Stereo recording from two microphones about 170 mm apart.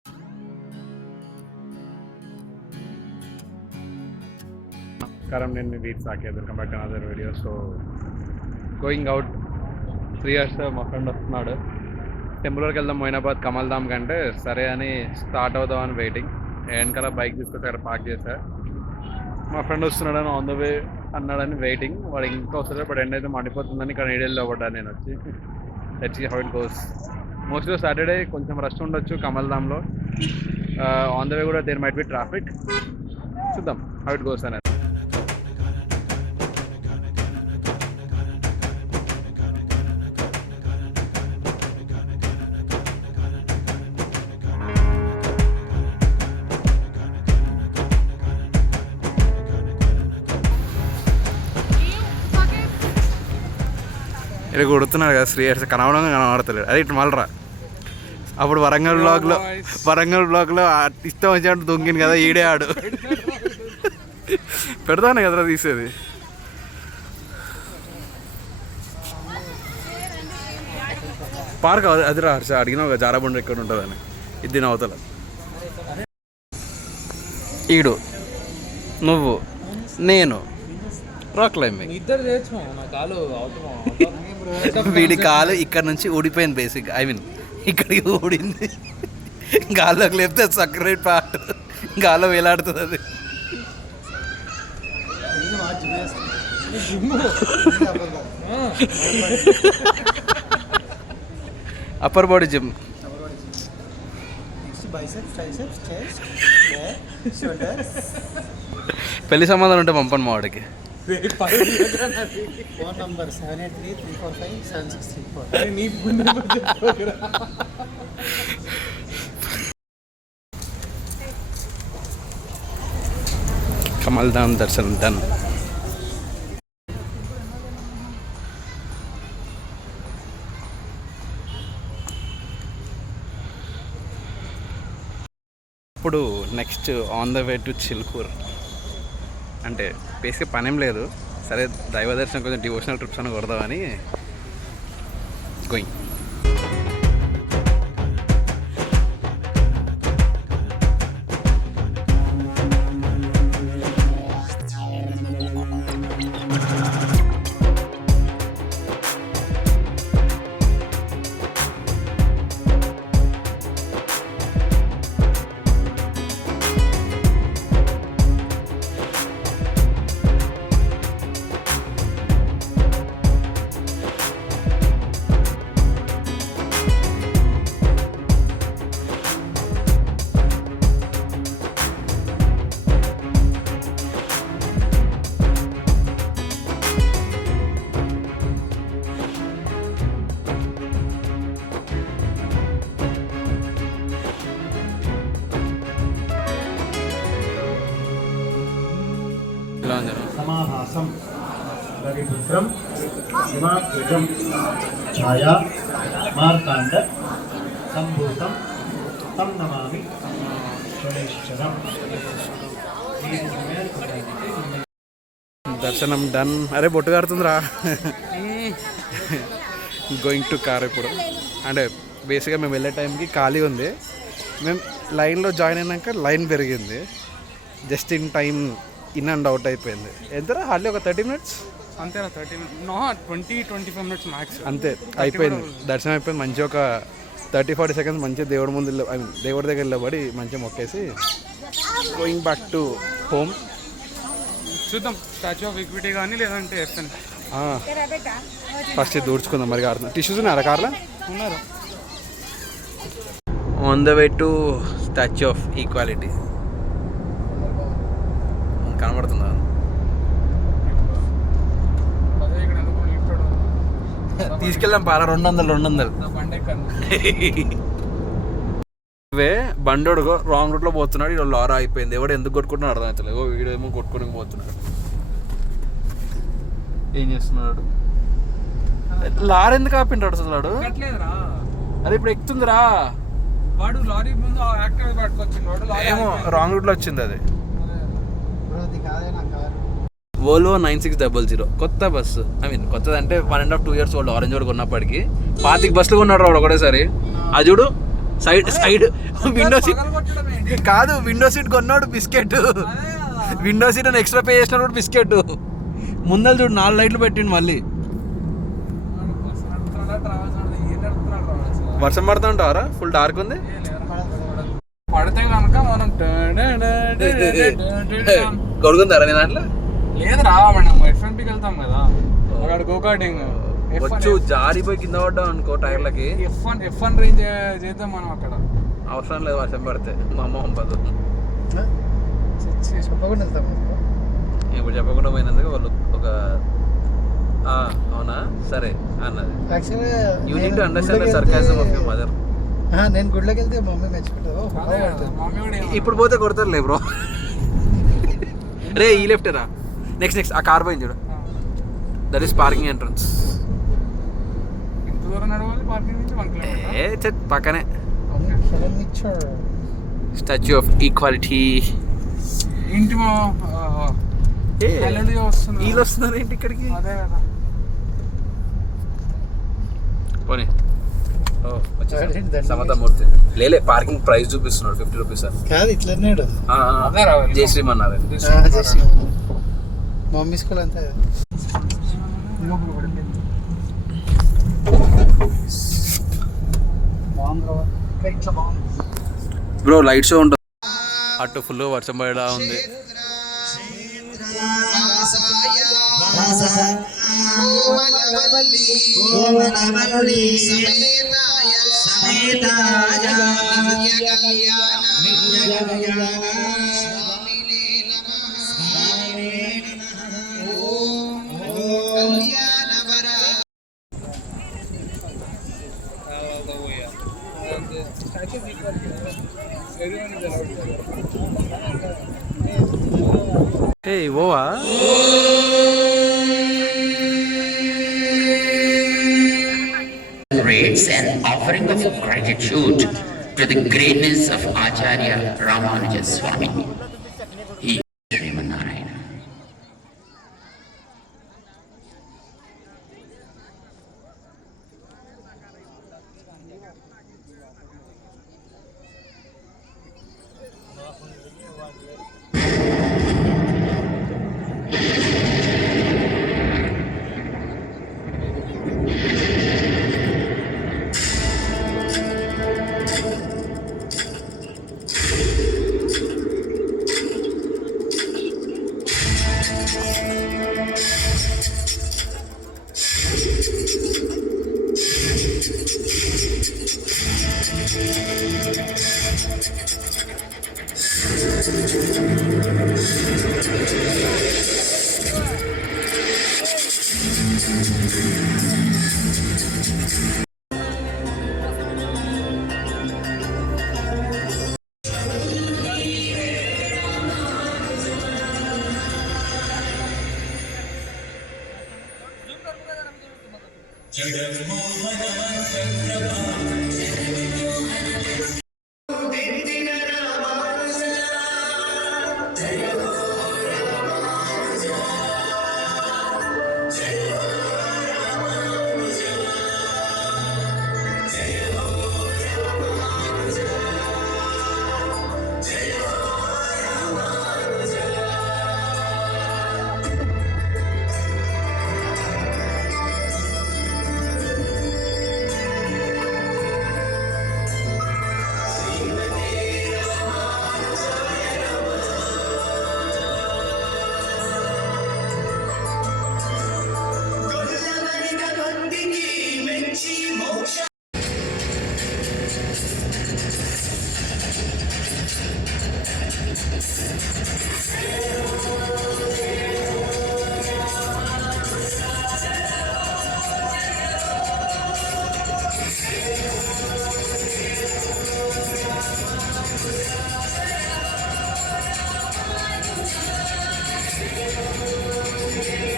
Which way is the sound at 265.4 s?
50° left (ahead or behind).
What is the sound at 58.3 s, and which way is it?
Speech, 5° right (ahead or behind).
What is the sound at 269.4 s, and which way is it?
Speech, 5° right (ahead or behind).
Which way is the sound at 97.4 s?
40° left (ahead or behind).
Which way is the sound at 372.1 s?
60° left (ahead or behind).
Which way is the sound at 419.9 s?
65° left (ahead or behind).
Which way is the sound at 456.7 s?
70° left (ahead or behind).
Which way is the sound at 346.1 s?
20° left (ahead or behind).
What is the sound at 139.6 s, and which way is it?
Speech, 5° left (ahead or behind).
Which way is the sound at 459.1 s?
65° left (ahead or behind).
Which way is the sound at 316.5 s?
55° right (ahead or behind).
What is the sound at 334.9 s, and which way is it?
Speech, 30° left (ahead or behind).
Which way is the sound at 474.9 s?
50° left (ahead or behind).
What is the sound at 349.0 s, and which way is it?
A man's voice, 5° right (ahead or behind).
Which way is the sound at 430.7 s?
70° left (ahead or behind).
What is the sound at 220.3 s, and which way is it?
Speech, centre (ahead or behind).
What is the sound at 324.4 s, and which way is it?
Speech, 10° left (ahead or behind).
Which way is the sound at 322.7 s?
35° right (ahead or behind).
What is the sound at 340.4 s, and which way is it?
Speech, 20° left (ahead or behind).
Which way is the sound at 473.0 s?
50° left (ahead or behind).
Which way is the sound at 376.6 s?
5° right (ahead or behind).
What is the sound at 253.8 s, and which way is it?
Speech, 15° left (ahead or behind).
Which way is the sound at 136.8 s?
5° left (ahead or behind).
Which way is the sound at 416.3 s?
65° left (ahead or behind).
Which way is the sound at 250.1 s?
5° left (ahead or behind).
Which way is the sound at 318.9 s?
10° left (ahead or behind).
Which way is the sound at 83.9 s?
35° left (ahead or behind).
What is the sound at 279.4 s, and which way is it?
Speech, 10° right (ahead or behind).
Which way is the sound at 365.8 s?
25° right (ahead or behind).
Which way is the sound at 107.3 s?
10° right (ahead or behind).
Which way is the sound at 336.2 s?
25° left (ahead or behind).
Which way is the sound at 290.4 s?
5° right (ahead or behind).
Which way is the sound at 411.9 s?
50° left (ahead or behind).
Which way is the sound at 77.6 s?
20° left (ahead or behind).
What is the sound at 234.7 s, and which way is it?
Speech, 10° right (ahead or behind).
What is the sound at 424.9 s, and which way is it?
Chant, 65° left (ahead or behind).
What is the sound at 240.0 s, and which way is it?
Speech, 10° right (ahead or behind).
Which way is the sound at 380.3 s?
65° left (ahead or behind).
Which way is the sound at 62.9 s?
Centre (ahead or behind).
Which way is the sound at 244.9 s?
25° left (ahead or behind).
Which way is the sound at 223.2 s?
15° right (ahead or behind).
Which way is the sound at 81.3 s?
35° left (ahead or behind).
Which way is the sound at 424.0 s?
15° right (ahead or behind).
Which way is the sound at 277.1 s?
25° right (ahead or behind).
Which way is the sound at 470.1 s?
45° left (ahead or behind).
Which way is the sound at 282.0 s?
35° right (ahead or behind).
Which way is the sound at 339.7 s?
90° left.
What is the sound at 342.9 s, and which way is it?
Speech, 90° left.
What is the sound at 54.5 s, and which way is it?
Speech, 5° right (ahead or behind).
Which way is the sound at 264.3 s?
10° left (ahead or behind).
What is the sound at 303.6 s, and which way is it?
A man's voice, 15° left (ahead or behind).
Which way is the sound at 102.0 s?
20° left (ahead or behind).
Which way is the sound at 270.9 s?
Centre (ahead or behind).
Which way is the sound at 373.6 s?
Centre (ahead or behind).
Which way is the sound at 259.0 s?
Centre (ahead or behind).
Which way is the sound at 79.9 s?
25° left (ahead or behind).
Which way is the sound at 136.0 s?
Centre (ahead or behind).